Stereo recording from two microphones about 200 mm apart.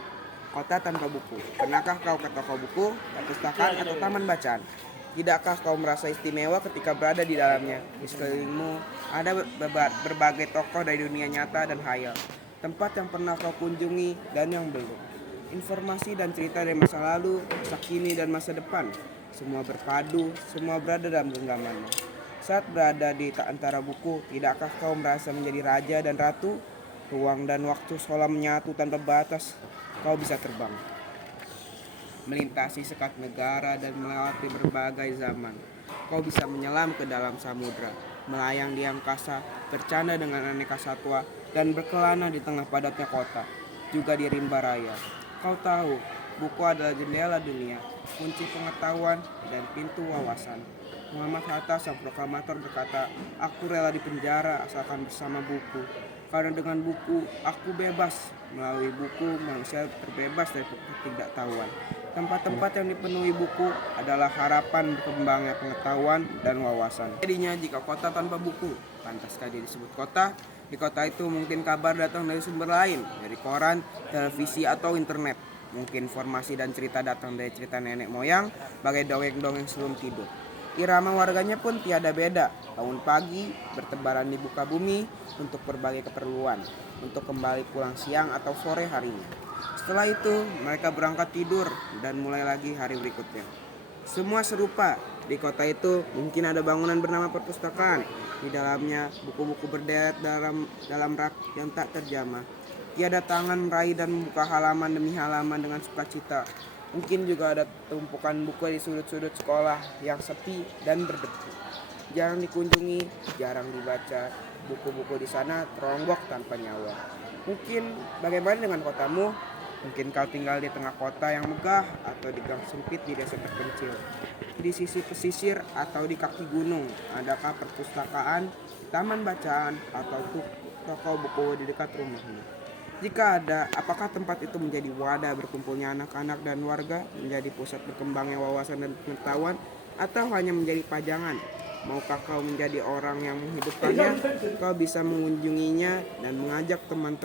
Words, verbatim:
Kota tanpa buku. Pernahkah kau ke toko buku, perpustakaan, atau taman bacaan? Tidakkah kau merasa istimewa ketika berada di dalamnya? Di sekelilingmu ada berbagai tokoh dari dunia nyata dan khayal, tempat yang pernah kau kunjungi dan yang belum. Informasi dan cerita dari masa lalu, masa kini, dan masa depan. Semua berpadu, semua berada dalam genggamanmu. Saat berada di antara buku, tidakkah kau merasa menjadi raja dan ratu? Ruang dan waktu seolah menyatu tanpa batas. Kau bisa terbang, melintasi sekat negara dan melewati berbagai zaman. Kau bisa menyelam ke dalam samudra, melayang di angkasa, bercanda dengan aneka satwa, dan berkelana di tengah padatnya kota, juga di rimba raya. Kau tahu, buku adalah jendela dunia, kunci pengetahuan, dan pintu wawasan. Muhammad Hatta, sang proklamator, berkata, "Aku rela dipenjara asalkan bersama buku. Karena dengan buku, aku bebas. Melalui buku, manusia terbebas dari ketidaktahuan. Tempat-tempat yang dipenuhi buku adalah harapan berkembangnya pengetahuan dan wawasan." Jadinya jika kota tanpa buku, pantaskah dia disebut kota? Di kota itu mungkin kabar datang dari sumber lain, dari koran, televisi, atau internet. Mungkin informasi dan cerita datang dari cerita nenek moyang, bagai dongeng-dongeng sebelum tidur. Irama warganya pun tiada beda. Bangun pagi, bertebaran di buka bumi untuk berbagai keperluan, untuk kembali pulang siang atau sore harinya. Setelah itu, mereka berangkat tidur dan mulai lagi hari berikutnya. Semua serupa. Di kota itu mungkin ada bangunan bernama perpustakaan. Di dalamnya buku-buku berderet dalam dalam rak yang tak terjamah. Tiada tangan meraih dan membuka halaman demi halaman dengan sukacita. Mungkin juga ada tumpukan buku di sudut-sudut sekolah yang sepi dan berdebu. Jarang dikunjungi, jarang dibaca. Buku-buku di sana teronggok tanpa nyawa. Mungkin bagaimana dengan kotamu? Mungkin kau tinggal di tengah kota yang megah, atau di gang sempit di desa terpencil, di sisi pesisir atau di kaki gunung. Adakah perpustakaan, taman bacaan, atau toko buku di dekat rumahmu? Jika ada, apakah tempat itu menjadi wadah berkumpulnya anak-anak dan warga, menjadi pusat berkembangnya wawasan dan pengetahuan, atau hanya menjadi pajangan? Maukah kau menjadi orang yang menghidupkannya? Kau bisa mengunjunginya dan mengajak teman-teman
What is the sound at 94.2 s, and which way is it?
Speech, 15° left (ahead or behind).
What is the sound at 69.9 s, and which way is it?
Speech, 10° left (ahead or behind).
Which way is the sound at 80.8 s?
10° left (ahead or behind).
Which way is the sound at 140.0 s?
10° left (ahead or behind).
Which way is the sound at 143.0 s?
10° left (ahead or behind).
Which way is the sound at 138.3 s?
15° left (ahead or behind).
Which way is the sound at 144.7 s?
15° left (ahead or behind).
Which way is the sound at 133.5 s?
15° left (ahead or behind).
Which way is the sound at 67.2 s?
10° left (ahead or behind).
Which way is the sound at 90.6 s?
15° left (ahead or behind).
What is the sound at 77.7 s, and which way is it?
Speech, 10° left (ahead or behind).